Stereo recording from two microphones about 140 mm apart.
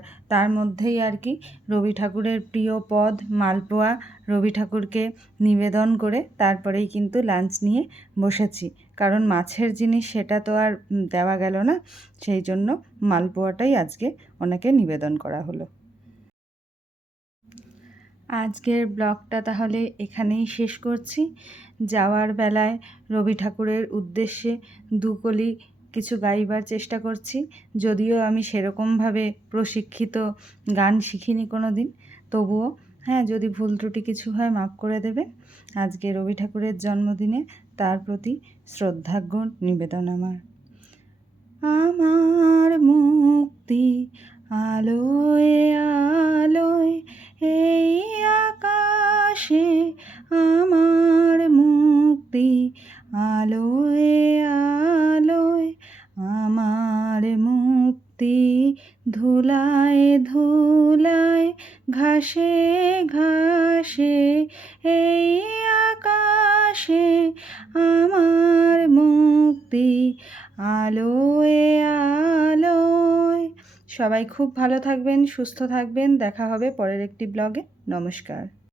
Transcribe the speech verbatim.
তার মধ্যেই আর কি রবি ঠাকুরের প্রিয় পদ মালপোয়া রবি ঠাকুরকে নিবেদন করে তারপরেই কিন্তু লাঞ্চ নিয়ে বসেছি, কারণ মাছের জিনিস সেটা তো আর দেওয়া গেল না, সেই জন্য মালপোয়াটাই আজকে ওনাকে নিবেদন করা হলো। আজকের ব্লগটা তাহলে এখানেই শেষ করছি। যাওয়ার বেলায় রবি ঠাকুরের উদ্দেশ্যে দুকলি কিছু গাইবার চেষ্টা করছি, যদিও আমি সেরকমভাবে প্রশিক্ষিত গান শিখিনি কোনো দিন, তবুও হ্যাঁ যদি ভুল ত্রুটি কিছু হয় মাফ করে দেবে। আজকে রবি ঠাকুরের জন্মদিনে তার প্রতি শ্রদ্ধার্ঘ্য নিবেদন আমার। আমার মুক্তি আলোয় আলোয় এই আকাশে, আমার মুক্তি আলোয় আলোয়, আমার মুক্তি ধুলায় ধুলায় ঘাসে ঘাসে এই আকাশে, আমার মুক্তি আলোয় আলোয়। সবাই খুব ভালো থাকবেন, সুস্থ থাকবেন। দেখা হবে পরের একটি ব্লগে। নমস্কার।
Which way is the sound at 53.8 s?
60° left (ahead or behind).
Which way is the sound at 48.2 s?
10° right (ahead or behind).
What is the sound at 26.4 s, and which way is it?
Speech, 15° right (ahead or behind).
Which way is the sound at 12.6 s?
5° right (ahead or behind).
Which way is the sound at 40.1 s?
40° right (ahead or behind).